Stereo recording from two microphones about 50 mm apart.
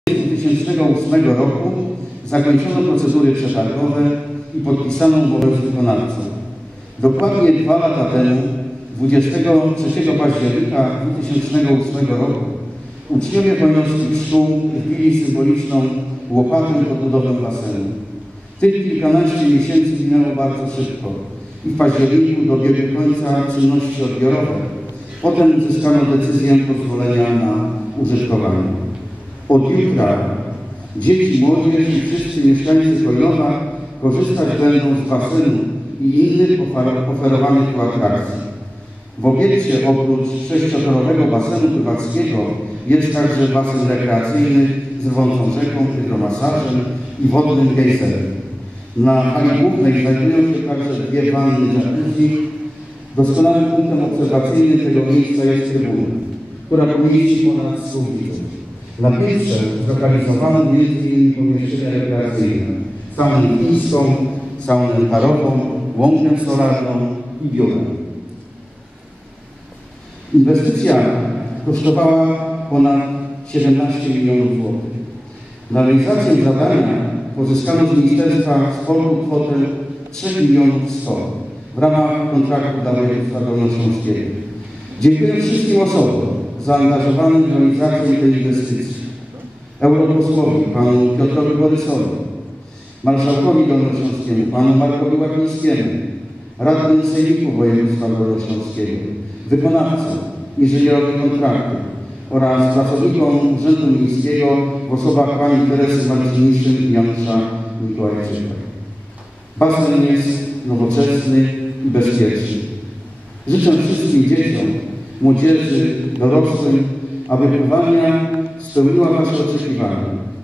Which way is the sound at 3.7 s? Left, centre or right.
Centre.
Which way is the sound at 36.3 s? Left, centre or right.
Left.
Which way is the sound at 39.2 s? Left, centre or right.
Left.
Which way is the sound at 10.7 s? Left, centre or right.
Centre.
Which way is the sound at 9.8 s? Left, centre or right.
Left.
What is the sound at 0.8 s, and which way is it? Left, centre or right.
A man's voice, centre.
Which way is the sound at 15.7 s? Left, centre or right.
Centre.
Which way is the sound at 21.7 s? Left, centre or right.
Centre.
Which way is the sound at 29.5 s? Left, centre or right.
Left.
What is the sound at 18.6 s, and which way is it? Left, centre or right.
A man's voice, left.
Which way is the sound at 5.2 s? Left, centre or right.
Centre.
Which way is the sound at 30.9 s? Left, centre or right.
Left.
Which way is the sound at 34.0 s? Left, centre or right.
Left.